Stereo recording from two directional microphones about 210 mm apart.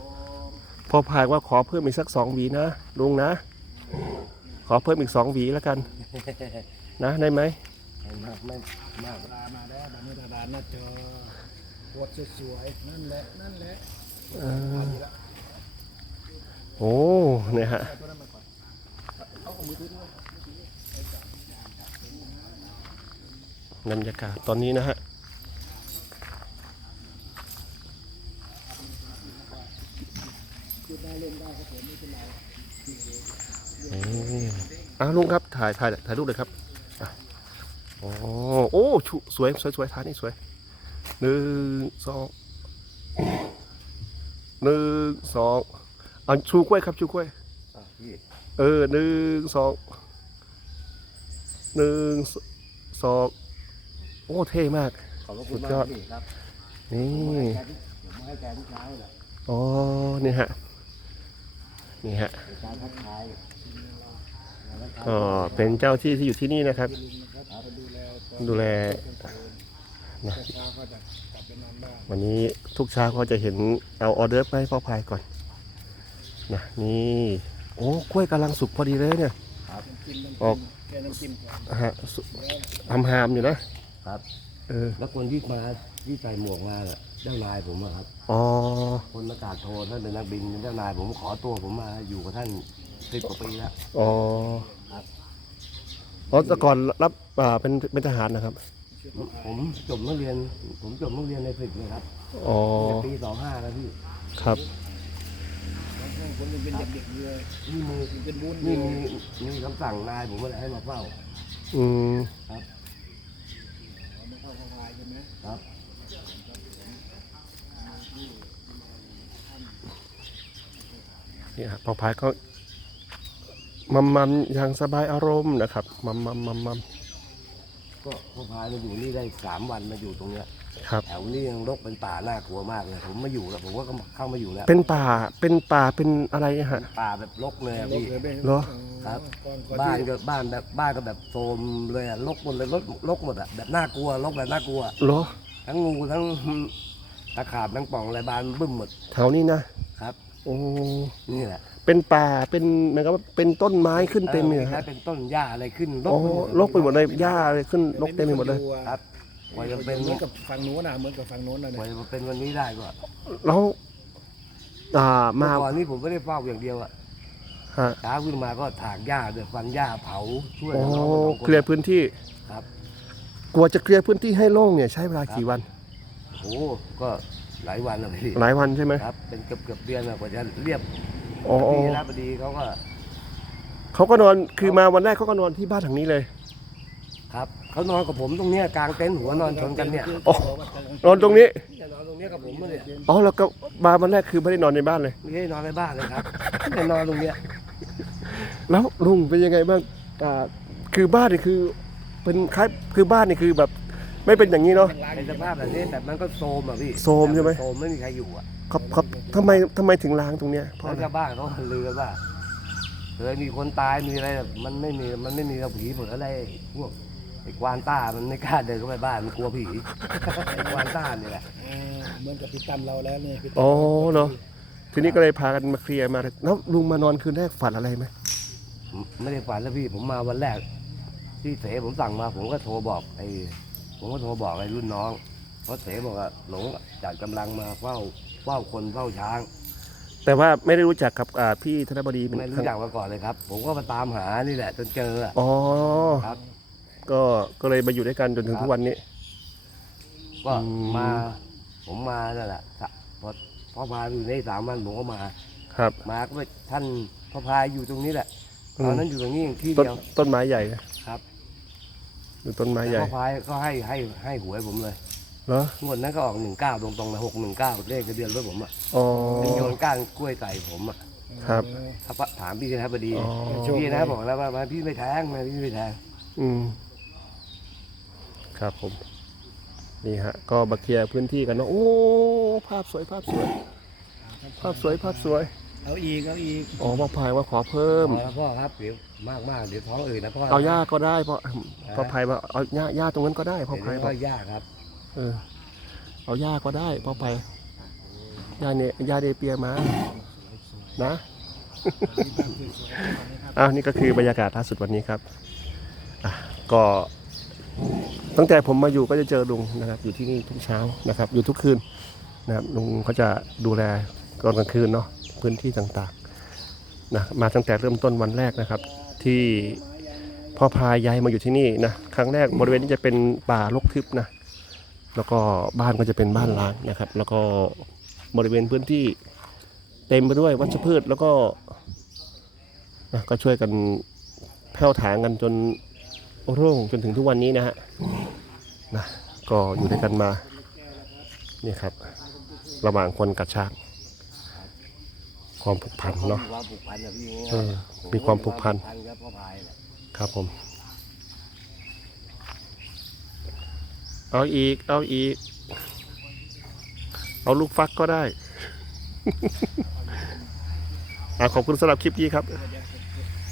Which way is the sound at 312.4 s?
10° right (ahead or behind).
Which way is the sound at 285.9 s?
50° right (ahead or behind).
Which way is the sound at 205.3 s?
5° left (ahead or behind).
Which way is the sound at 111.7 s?
25° left (ahead or behind).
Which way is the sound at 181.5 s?
5° right (ahead or behind).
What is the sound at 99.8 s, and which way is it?
Speech, 5° right (ahead or behind).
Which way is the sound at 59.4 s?
15° right (ahead or behind).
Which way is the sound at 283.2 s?
5° right (ahead or behind).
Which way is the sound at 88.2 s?
10° left (ahead or behind).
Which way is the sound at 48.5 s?
5° right (ahead or behind).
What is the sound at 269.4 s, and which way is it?
Speech, centre (ahead or behind).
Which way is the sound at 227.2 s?
20° right (ahead or behind).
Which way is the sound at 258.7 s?
5° right (ahead or behind).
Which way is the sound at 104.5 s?
25° left (ahead or behind).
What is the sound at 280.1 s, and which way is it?
Speech, 15° right (ahead or behind).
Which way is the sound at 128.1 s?
10° left (ahead or behind).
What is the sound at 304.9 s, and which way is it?
Speech, centre (ahead or behind).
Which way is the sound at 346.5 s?
15° left (ahead or behind).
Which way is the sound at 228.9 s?
5° left (ahead or behind).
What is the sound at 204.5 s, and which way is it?
Speech, 15° right (ahead or behind).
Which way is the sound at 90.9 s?
5° right (ahead or behind).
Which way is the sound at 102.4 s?
25° left (ahead or behind).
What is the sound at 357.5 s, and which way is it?
Cricket, 5° right (ahead or behind).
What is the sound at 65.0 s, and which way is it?
Speech, 5° left (ahead or behind).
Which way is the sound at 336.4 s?
30° right (ahead or behind).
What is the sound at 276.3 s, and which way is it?
Speech, 10° right (ahead or behind).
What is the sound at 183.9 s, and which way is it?
Speech, 10° right (ahead or behind).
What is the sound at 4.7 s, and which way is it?
Speech, 10° right (ahead or behind).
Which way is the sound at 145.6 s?
10° left (ahead or behind).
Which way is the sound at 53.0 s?
10° right (ahead or behind).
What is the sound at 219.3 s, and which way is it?
Speech, 5° right (ahead or behind).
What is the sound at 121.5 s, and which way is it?
Speech, 5° right (ahead or behind).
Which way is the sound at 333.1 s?
20° right (ahead or behind).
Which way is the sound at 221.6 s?
35° right (ahead or behind).